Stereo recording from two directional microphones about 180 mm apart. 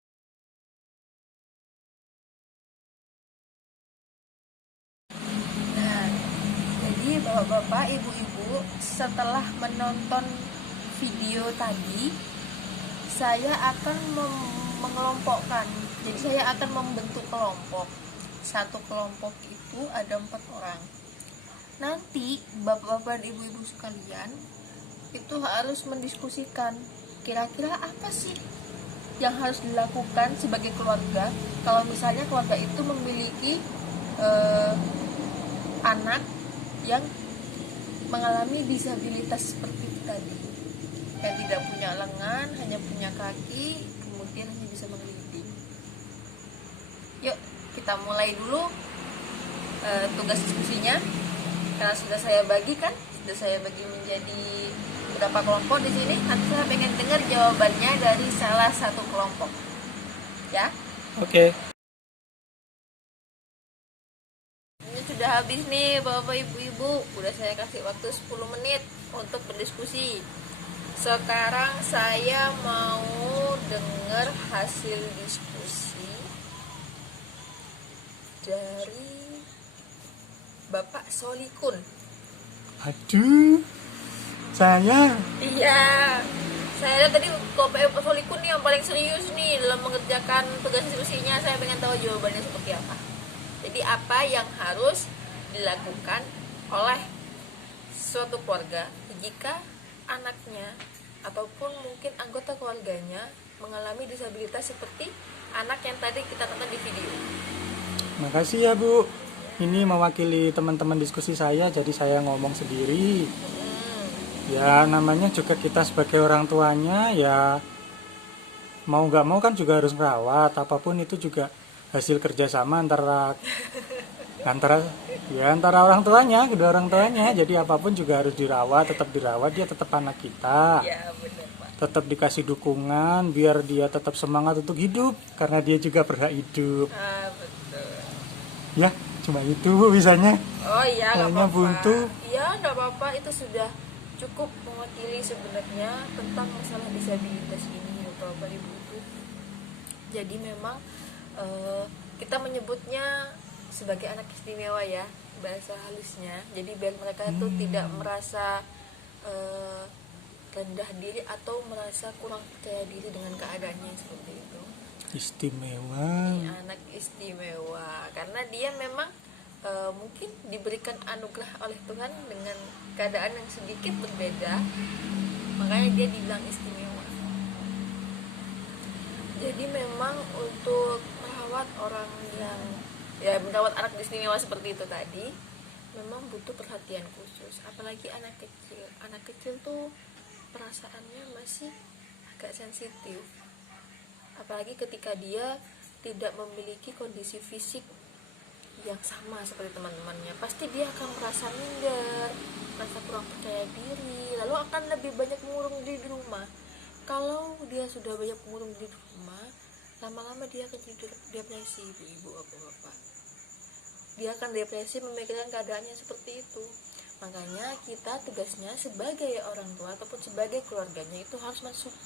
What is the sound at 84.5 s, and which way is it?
Speech, 25° right (ahead or behind).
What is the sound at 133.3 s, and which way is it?
Speech, 30° right (ahead or behind).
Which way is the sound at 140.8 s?
10° right (ahead or behind).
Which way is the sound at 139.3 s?
30° right (ahead or behind).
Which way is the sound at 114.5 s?
30° right (ahead or behind).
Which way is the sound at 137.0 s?
10° right (ahead or behind).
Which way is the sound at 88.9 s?
10° right (ahead or behind).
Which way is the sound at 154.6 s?
10° right (ahead or behind).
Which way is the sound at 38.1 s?
15° right (ahead or behind).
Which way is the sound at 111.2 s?
25° right (ahead or behind).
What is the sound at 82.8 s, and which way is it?
Speech, 25° right (ahead or behind).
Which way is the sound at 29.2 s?
10° right (ahead or behind).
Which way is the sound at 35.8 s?
15° right (ahead or behind).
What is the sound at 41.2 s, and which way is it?
Speech, 15° right (ahead or behind).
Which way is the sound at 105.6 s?
10° right (ahead or behind).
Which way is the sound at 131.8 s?
30° right (ahead or behind).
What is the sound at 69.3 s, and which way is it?
Speech, 10° right (ahead or behind).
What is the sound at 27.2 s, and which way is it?
Speech, 15° right (ahead or behind).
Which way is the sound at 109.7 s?
30° right (ahead or behind).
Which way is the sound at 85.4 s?
10° right (ahead or behind).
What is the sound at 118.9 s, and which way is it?
Speech, 30° right (ahead or behind).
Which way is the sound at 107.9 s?
25° right (ahead or behind).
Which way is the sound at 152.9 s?
10° right (ahead or behind).